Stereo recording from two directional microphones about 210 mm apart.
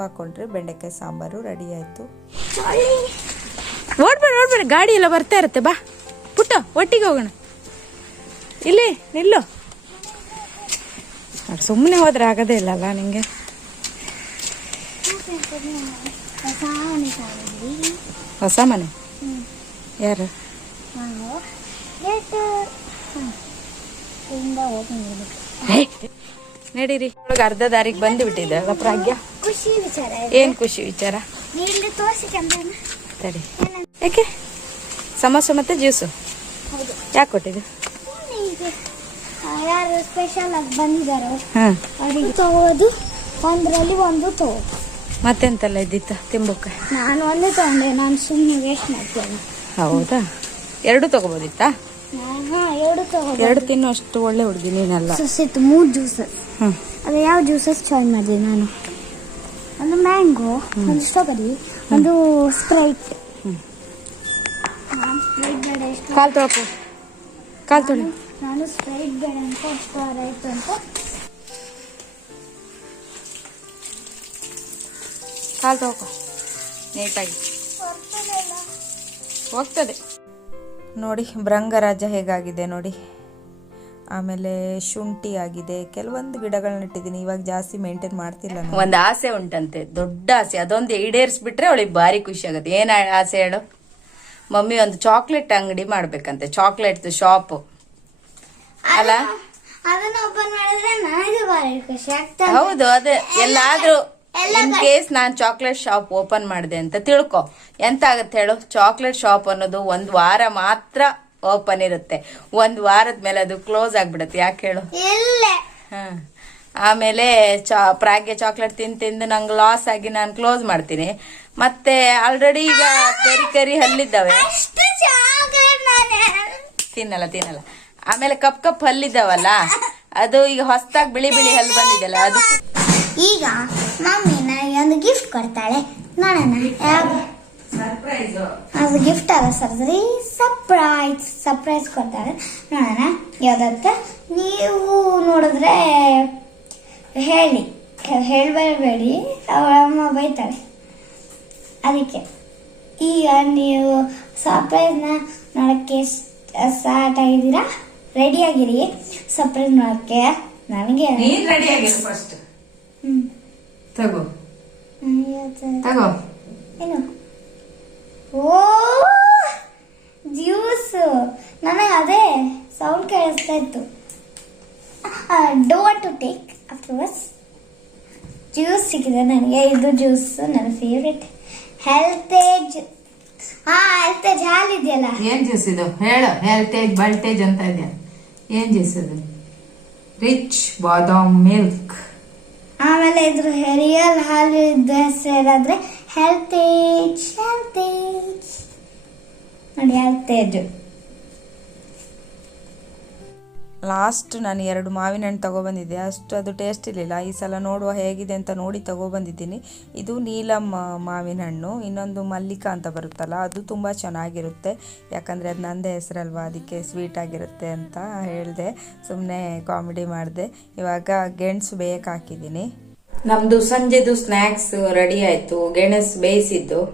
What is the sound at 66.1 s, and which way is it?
Speech, 15° right (ahead or behind).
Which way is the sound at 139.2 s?
5° left (ahead or behind).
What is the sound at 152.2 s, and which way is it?
A woman's voice, 10° left (ahead or behind).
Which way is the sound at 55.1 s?
Centre (ahead or behind).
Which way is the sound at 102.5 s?
5° left (ahead or behind).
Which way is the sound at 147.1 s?
5° left (ahead or behind).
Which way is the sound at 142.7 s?
10° left (ahead or behind).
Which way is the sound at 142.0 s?
5° left (ahead or behind).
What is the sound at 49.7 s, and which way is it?
Speech, 5° left (ahead or behind).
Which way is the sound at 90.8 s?
5° left (ahead or behind).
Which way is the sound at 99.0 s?
Centre (ahead or behind).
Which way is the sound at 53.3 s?
15° right (ahead or behind).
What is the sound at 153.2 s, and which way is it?
Child singing, centre (ahead or behind).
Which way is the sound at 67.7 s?
Centre (ahead or behind).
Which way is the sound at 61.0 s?
15° left (ahead or behind).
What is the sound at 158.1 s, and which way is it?
A woman's voice, 5° left (ahead or behind).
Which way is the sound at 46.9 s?
20° left (ahead or behind).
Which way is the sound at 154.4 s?
5° left (ahead or behind).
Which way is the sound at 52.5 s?
25° left (ahead or behind).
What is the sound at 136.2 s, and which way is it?
Child singing, 5° left (ahead or behind).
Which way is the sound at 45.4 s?
Centre (ahead or behind).